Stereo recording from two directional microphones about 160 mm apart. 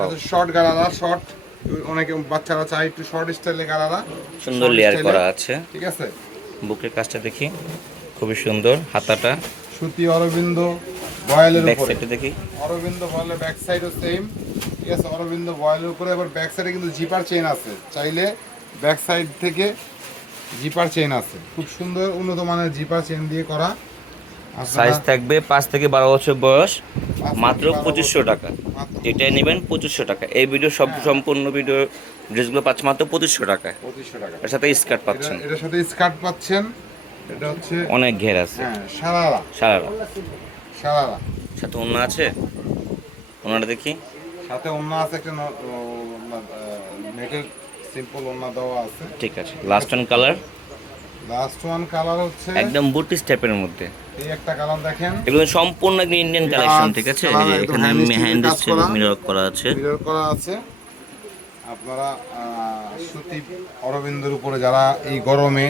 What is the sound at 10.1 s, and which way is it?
Speech, 25° right (ahead or behind).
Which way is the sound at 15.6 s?
20° left (ahead or behind).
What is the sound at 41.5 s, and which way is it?
Speech, 10° right (ahead or behind).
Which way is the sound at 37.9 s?
10° right (ahead or behind).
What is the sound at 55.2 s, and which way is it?
A man's voice, 10° right (ahead or behind).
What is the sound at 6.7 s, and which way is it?
Speech, 5° right (ahead or behind).